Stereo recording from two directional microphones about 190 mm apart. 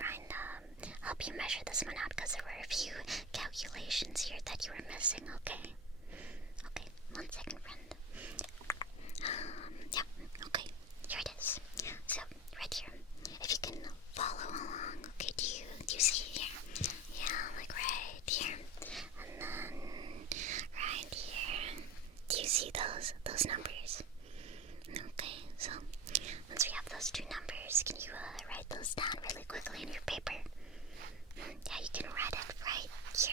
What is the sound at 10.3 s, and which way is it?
Chewing, 20° right (ahead or behind).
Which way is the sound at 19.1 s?
15° right (ahead or behind).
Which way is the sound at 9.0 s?
35° left (ahead or behind).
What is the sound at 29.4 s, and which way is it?
Whispering, 5° left (ahead or behind).